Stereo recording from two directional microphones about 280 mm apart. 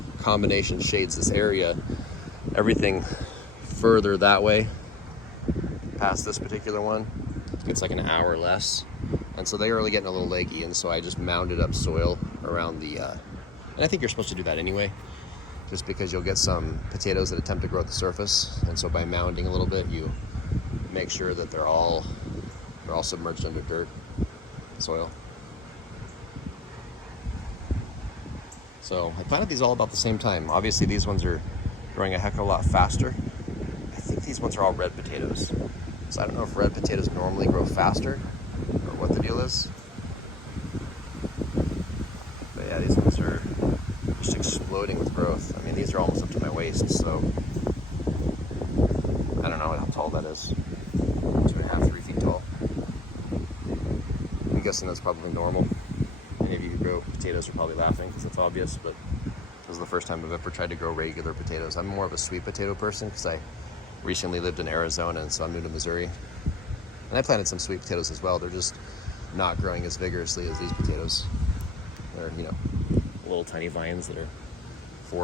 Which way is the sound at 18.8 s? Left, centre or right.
Centre.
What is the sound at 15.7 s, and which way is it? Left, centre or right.
Speech, centre.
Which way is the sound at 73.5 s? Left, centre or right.
Left.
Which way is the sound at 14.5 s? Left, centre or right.
Left.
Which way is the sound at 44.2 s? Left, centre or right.
Centre.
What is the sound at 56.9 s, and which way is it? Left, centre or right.
Speech, left.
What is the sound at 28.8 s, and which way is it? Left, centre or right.
Speech, centre.